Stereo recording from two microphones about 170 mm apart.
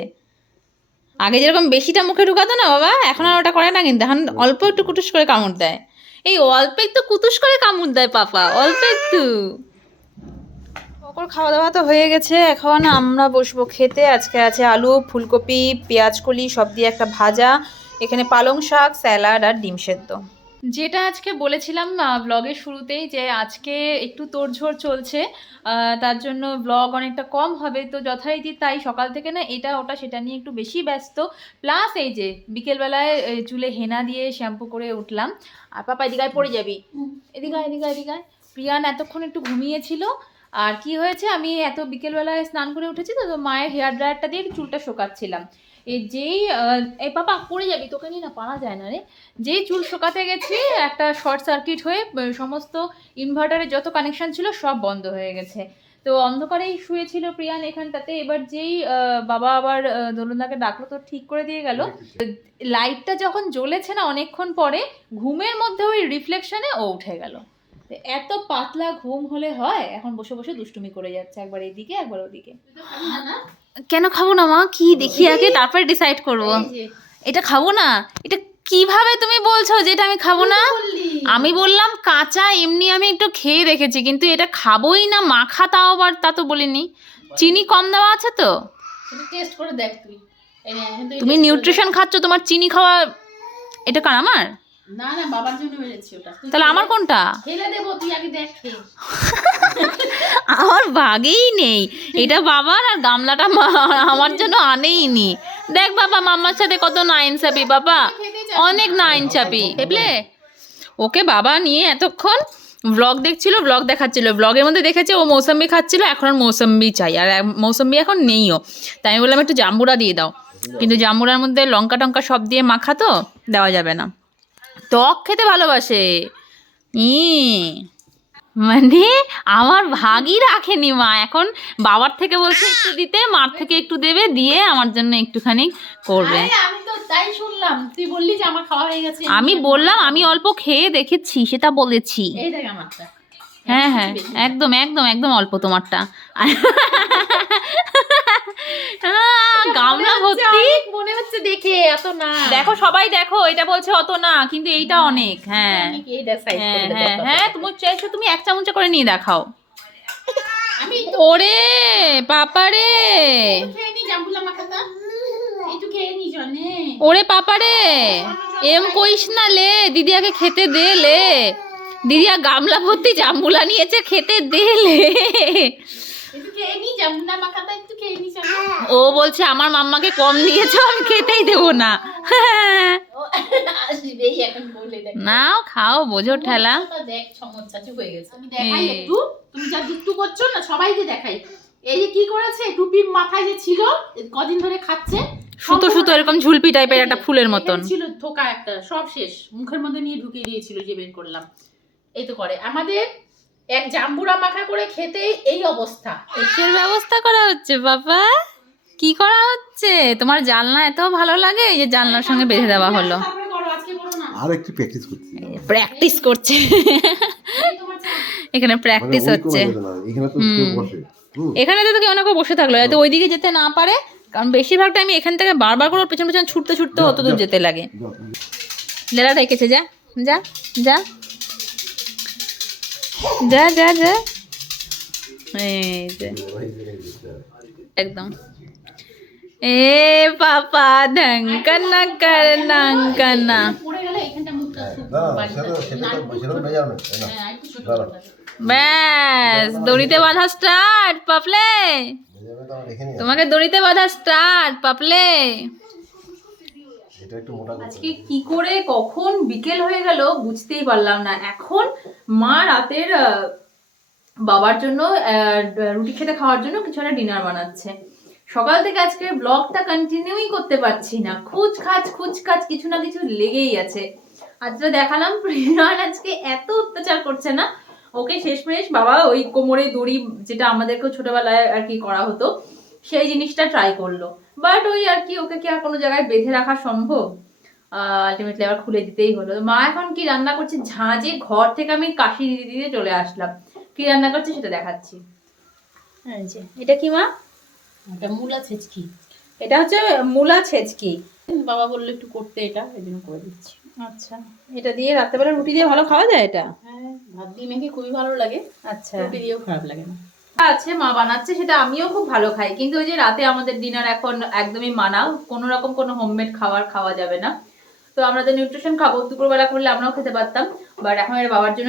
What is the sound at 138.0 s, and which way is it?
A woman's voice, 15° right (ahead or behind).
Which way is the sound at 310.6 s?
Centre (ahead or behind).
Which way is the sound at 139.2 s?
5° right (ahead or behind).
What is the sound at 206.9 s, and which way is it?
A woman's voice, 30° right (ahead or behind).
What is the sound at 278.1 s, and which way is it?
Speech, 10° right (ahead or behind).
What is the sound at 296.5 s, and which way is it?
Speech, 10° right (ahead or behind).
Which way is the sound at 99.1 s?
Centre (ahead or behind).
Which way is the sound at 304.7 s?
15° right (ahead or behind).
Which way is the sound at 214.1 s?
20° right (ahead or behind).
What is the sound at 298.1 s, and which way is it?
A woman's voice, 35° right (ahead or behind).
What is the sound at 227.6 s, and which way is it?
A woman's voice, 10° right (ahead or behind).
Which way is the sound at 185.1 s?
15° right (ahead or behind).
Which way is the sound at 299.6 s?
10° right (ahead or behind).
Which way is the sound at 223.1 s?
20° left (ahead or behind).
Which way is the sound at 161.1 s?
Centre (ahead or behind).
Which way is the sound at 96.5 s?
Centre (ahead or behind).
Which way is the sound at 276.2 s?
10° right (ahead or behind).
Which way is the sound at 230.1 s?
20° right (ahead or behind).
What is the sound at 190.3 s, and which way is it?
A woman's voice, 25° right (ahead or behind).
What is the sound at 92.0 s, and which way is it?
A woman's voice, 5° right (ahead or behind).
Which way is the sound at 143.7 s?
Centre (ahead or behind).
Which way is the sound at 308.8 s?
15° right (ahead or behind).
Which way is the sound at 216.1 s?
40° right (ahead or behind).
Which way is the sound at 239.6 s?
5° left (ahead or behind).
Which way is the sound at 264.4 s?
10° right (ahead or behind).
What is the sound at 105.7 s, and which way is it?
A woman's voice, centre (ahead or behind).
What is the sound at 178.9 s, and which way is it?
Speech, 10° right (ahead or behind).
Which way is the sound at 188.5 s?
5° right (ahead or behind).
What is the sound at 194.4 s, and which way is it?
A woman's voice, 20° right (ahead or behind).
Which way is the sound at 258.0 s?
5° right (ahead or behind).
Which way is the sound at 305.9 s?
40° right (ahead or behind).